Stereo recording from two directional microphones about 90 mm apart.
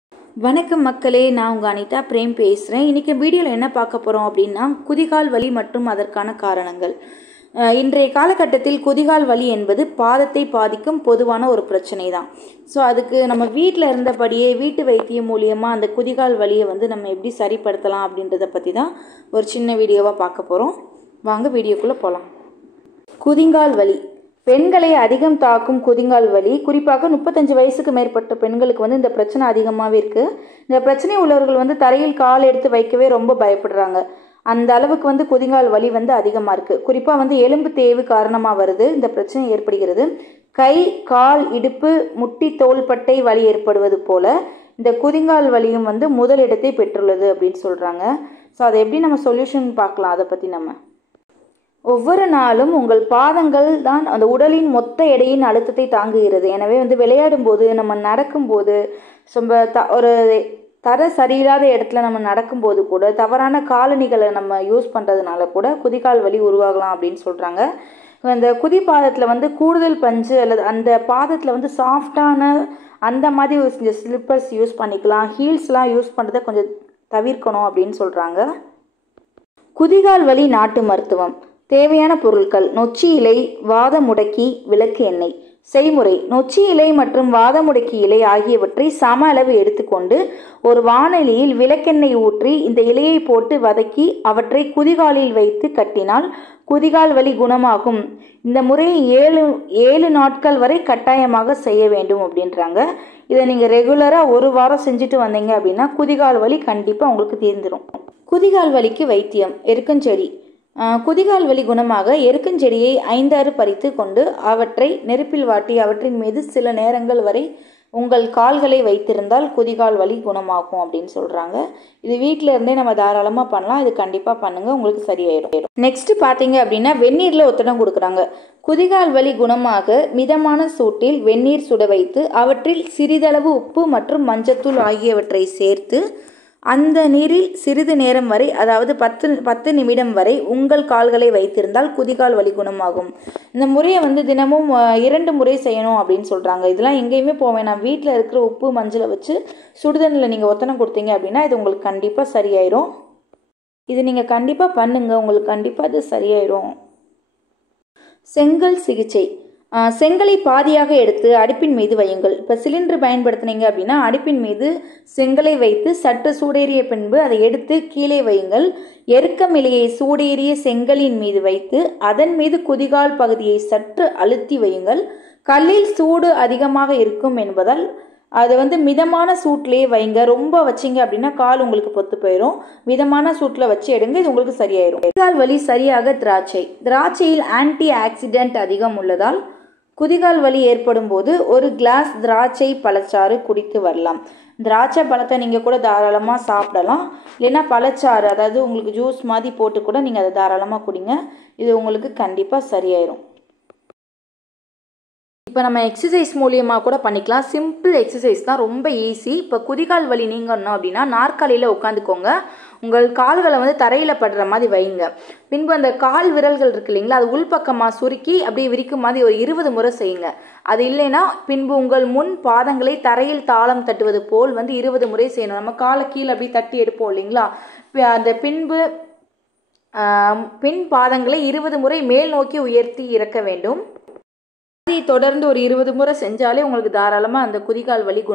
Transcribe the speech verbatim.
வணக்கம் மக்களே, நான் உங்க அனிதா பிரேம் பேசுகிறேன். இன்றைக்கி வீடியோவில் என்ன பார்க்க போகிறோம் அப்படின்னா, குதிகால் வலி மற்றும் அதற்கான காரணங்கள். இன்றைய காலகட்டத்தில் குதிகால் வலி என்பது பாதத்தை பாதிக்கும் பொதுவான ஒரு பிரச்சனை தான். ஸோ அதுக்கு நம்ம வீட்டில் இருந்தபடியே வீட்டு வைத்தியம் மூலியமாக அந்த குதிகால் வலியை வந்து நம்ம எப்படி சரிப்படுத்தலாம் அப்படின்றத பற்றி தான் ஒரு சின்ன வீடியோவாக பார்க்க போகிறோம். வாங்க வீடியோக்குள்ளே போகலாம். குதிகால் வலி பெண்களை அதிகம் தாக்கும் குதிகால் வலி. குறிப்பாக முப்பத்தஞ்சு வயசுக்கு மேற்பட்ட பெண்களுக்கு வந்து இந்த பிரச்சனை அதிகமாகவே இருக்குது. இந்த பிரச்சனை உள்ளவர்கள் வந்து தரையில் கால் எடுத்து வைக்கவே ரொம்ப பயப்படுறாங்க. அந்த அளவுக்கு வந்து குதிகால் வலி வந்து அதிகமாக இருக்குது. குறிப்பாக வந்து எலும்பு தேய்வு காரணமாக வருது இந்த பிரச்சனை ஏற்படுகிறது. கை, கால், இடுப்பு, முட்டி, தோள்பட்டை வலி ஏற்படுவது போல இந்த குதிகால் வலியும் வந்து முதலிடத்தை பெற்றுள்ளது அப்படின்னு சொல்கிறாங்க. ஸோ அதை எப்படி நம்ம சொல்யூஷன் பார்க்கலாம், அதை பற்றி நம்ம ஒவ்வொரு நாளும் உங்கள் பாதங்கள் தான் அந்த உடலின் மொத்த எடையின் அழுத்தத்தை தாங்குகிறது. எனவே வந்து விளையாடும் போது, நம்ம நடக்கும்போது, ரொம்ப த ஒரு தர சரியில்லாத இடத்துல நம்ம நடக்கும்போது கூட தவறான காலணிகளை நம்ம யூஸ் பண்ணுறதுனால கூட குதிகால் வலி உருவாகலாம் அப்படின்னு சொல்கிறாங்க. அந்த குதி பாதத்தில் வந்து கூடுதல் பஞ்சு அல்லது அந்த பாதத்தில் வந்து சாஃப்டான அந்த மாதிரி ஒரு ஸ்லிப்பர்ஸ் யூஸ் பண்ணிக்கலாம். ஹீல்ஸ்லாம் யூஸ் பண்ணுறதை கொஞ்சம் தவிர்க்கணும் அப்படின்னு சொல்கிறாங்க. குதிகால் வலி நாட்டு மருத்துவம். தேவையான பொருட்கள்: நொச்சி இலை, வாத முடக்கி, விளக்கு எண்ணெய். செய்முறை: நொச்சி இலை மற்றும் வாத முடக்கி இலை ஆகியவற்றை சம அளவு எடுத்துக்கொண்டு ஒரு வாணலியில் விளக்கெண்ணெய் ஊற்றி இந்த இலையை போட்டு வதக்கி அவற்றை குதிகாலில் வைத்து கட்டினால் குதிகால் வலி குணமாகும். இந்த முறையை ஏழு ஏழு நாட்கள் வரை கட்டாயமாக செய்ய வேண்டும் அப்படின்றாங்க. இதை நீங்கள் ரெகுலராக ஒரு வாரம் செஞ்சுட்டு வந்தீங்க அப்படின்னா குதிகால் வலி கண்டிப்பாக உங்களுக்கு தீர்ந்துடும். குதிகால் வலிக்கு வைத்தியம்: எருக்கஞ்செடி. குதிகால் வலி குணமாக எருக்கஞ்செடியை ஐந்தாறு பறித்து கொண்டு அவற்றை நெருப்பில் வாட்டி அவற்றின் மீது சில நேரங்கள் வரை உங்கள் கால்களை வைத்திருந்தால் குதிகால் வலி குணமாகும் அப்படின்னு சொல்கிறாங்க. இது வீட்டில் இருந்தே நம்ம தாராளமாக பண்ணலாம். இது கண்டிப்பாக பண்ணுங்கள், உங்களுக்கு சரியாயிடும். நெக்ஸ்ட் பார்த்தீங்க அப்படின்னா, வெந்நீரில் ஒத்தடம் கொடுக்குறாங்க. குதிகால் வலி குணமாக மிதமான சூட்டில் வெந்நீர் சுட வைத்து அவற்றில் சிறிதளவு உப்பு மற்றும் மஞ்சத்தூள் ஆகியவற்றை சேர்த்து அந்த நீரில் சிறிது நேரம் வரை, அதாவது பத்து பத்து நிமிடம் வரை உங்கள் கால்களை வைத்திருந்தால் குதிகால் வலி குணமாகும். இந்த முறையை வந்து தினமும் இரண்டு முறை செய்யணும் அப்படின்னு சொல்கிறாங்க. இதெல்லாம் எங்கேயுமே போக வேணாம். வீட்டில் இருக்கிற உப்பு மஞ்சளை வச்சு சுடுதண்ணில் நீங்கள் ஒத்தனம் கொடுத்தீங்க அப்படின்னா இது உங்களுக்கு கண்டிப்பாக சரியாயிடும். இது நீங்கள் கண்டிப்பாக பண்ணுங்கள், உங்களுக்கு கண்டிப்பாக இது சரியாயிடும். செங்கல் சிகிச்சை. செங்கலை பாதியாக எடுத்து அடுப்பின் மீது வையுங்கள். இப்போ சிலிண்டர் பயன்படுத்தினீங்க அப்படின்னா அடுப்பின் மீது செங்கலை வைத்து சற்று சூடேறிய பின்பு அதை எடுத்து கீழே வையுங்கள். எருக்கம் இலையை சூடேறிய செங்கலின் மீது வைத்து அதன் மீது குதிகால் பகுதியை சற்று அழுத்தி வையுங்கள். கல்லில் சூடு அதிகமாக இருக்கும் என்பதால் அதை வந்து மிதமான சூட்லேயே வைங்க. ரொம்ப வச்சிங்க அப்படின்னா கால் உங்களுக்கு பொத்து போயிடும். மிதமான சூட்டில் வச்சு எடுங்க, இது உங்களுக்கு சரியாயிடும். குதிகால் வலி சரியாக திராட்சை. திராட்சையில் ஆன்டி ஆக்சிடென்ட் அதிகம் உள்ளதால் குதிகால் வலி ஏற்படும் போது ஒரு கிளாஸ் திராட்சை பழச்சாறு குடித்து வரலாம். திராட்சை பழத்தை நீங்கள் கூட தாராளமாக சாப்பிடலாம். இல்லைன்னா பழச்சாறு, அதாவது உங்களுக்கு ஜூஸ் மாதிரி போட்டு கூட நீங்கள் அதை தாராளமாக குடிங்க. இது உங்களுக்கு கண்டிப்பாக சரியாயிடும். இப்போ நம்ம எக்ஸசைஸ் மூலியமாக கூட பண்ணிக்கலாம். சிம்பிள் எக்ஸசைஸ் தான், ரொம்ப ஈஸி. இப்போ குதிகால் வலி நீங்கணும் அப்படின்னா நாற்காலியில் உட்காந்துக்கோங்க. உங்கள் கால்களை வந்து தரையில் படுற மாதிரி வைங்க. பின்பு அந்த கால் விரல்கள் இருக்கு இல்லைங்களா, அது உள்பக்கமாக சுருக்கி அப்படியே விரிக்கும் மாதிரி ஒரு இருபது முறை செய்யுங்க. அது இல்லைன்னா பின்பு உங்கள் முன் பாதங்களை தரையில் தாளம் தட்டுவது போல் வந்து இருபது முறை செய்யணும். நம்ம காலை கீழே அப்படியே தட்டி எடுப்போம் இல்லைங்களா, அந்த பின்பு பின் பாதங்களை இருபது முறை மேல் நோக்கி உயர்த்தி இறக்க வேண்டும். தொடர்ந்து ஒரு இருபது முறை செஞ்சாலே உங்களுக்கு தாராளமாக அந்த குதிகால் வலி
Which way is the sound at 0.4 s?
60° left (ahead or behind).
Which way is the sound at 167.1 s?
40° left (ahead or behind).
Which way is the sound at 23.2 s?
55° left (ahead or behind).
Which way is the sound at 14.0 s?
40° left (ahead or behind).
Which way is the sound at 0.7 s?
45° left (ahead or behind).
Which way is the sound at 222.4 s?
35° left (ahead or behind).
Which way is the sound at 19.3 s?
40° left (ahead or behind).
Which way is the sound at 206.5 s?
40° left (ahead or behind).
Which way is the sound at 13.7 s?
60° left (ahead or behind).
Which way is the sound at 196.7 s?
65° left (ahead or behind).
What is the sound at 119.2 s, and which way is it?
A woman's voice, 50° left (ahead or behind).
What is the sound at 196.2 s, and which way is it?
A woman's voice, 25° left (ahead or behind).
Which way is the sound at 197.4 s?
50° left (ahead or behind).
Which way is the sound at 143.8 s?
60° left (ahead or behind).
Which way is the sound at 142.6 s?
25° left (ahead or behind).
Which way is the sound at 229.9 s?
35° left (ahead or behind).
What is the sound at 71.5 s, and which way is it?
A woman's voice, 25° left (ahead or behind).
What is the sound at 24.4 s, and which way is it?
A woman's voice, 40° left (ahead or behind).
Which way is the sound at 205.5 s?
40° left (ahead or behind).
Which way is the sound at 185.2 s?
30° left (ahead or behind).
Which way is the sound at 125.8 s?
35° left (ahead or behind).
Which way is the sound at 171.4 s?
55° left (ahead or behind).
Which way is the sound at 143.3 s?
40° left (ahead or behind).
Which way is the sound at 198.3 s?
50° left (ahead or behind).